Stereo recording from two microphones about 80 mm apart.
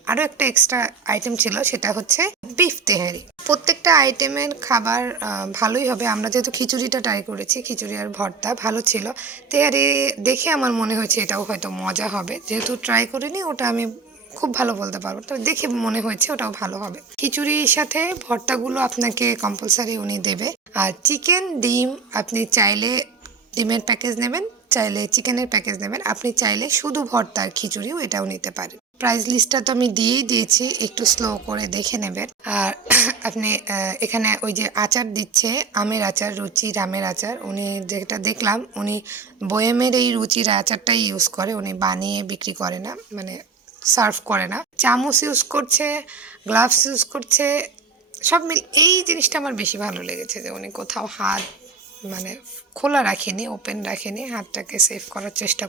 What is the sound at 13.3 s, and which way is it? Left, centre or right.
A woman's voice, right.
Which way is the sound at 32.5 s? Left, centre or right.
Centre.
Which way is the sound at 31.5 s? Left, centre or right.
Right.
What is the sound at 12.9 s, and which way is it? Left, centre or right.
A woman's voice, right.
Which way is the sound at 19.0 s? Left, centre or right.
Right.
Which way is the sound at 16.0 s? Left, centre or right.
Right.